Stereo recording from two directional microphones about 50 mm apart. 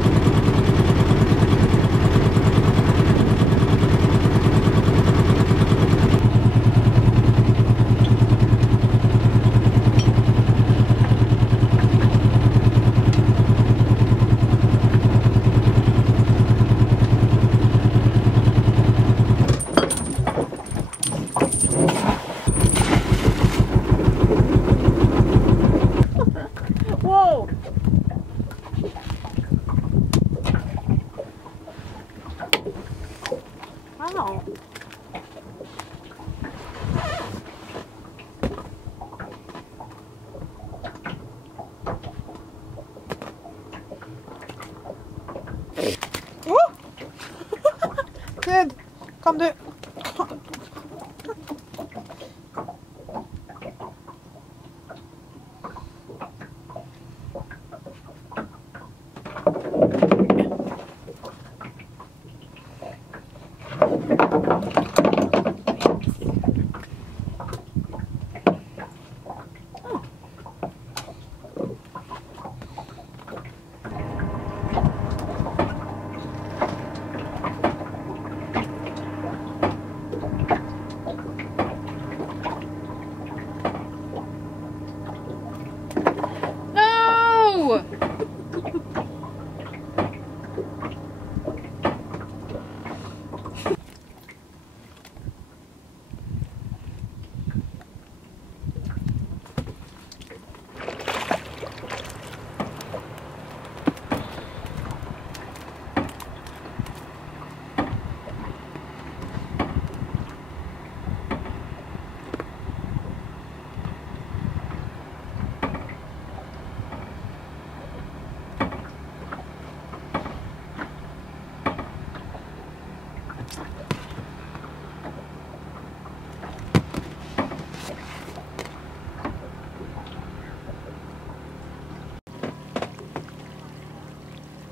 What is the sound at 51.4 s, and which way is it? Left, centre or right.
Chicken, centre.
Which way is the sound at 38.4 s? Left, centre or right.
Right.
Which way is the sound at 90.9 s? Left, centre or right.
Centre.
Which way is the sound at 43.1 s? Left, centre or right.
Right.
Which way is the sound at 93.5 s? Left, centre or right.
Left.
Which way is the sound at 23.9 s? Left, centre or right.
Right.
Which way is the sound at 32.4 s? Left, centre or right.
Left.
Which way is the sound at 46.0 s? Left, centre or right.
Centre.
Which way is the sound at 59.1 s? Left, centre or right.
Left.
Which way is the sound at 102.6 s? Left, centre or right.
Centre.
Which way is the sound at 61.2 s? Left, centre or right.
Right.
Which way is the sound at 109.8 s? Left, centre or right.
Centre.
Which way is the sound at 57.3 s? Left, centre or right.
Right.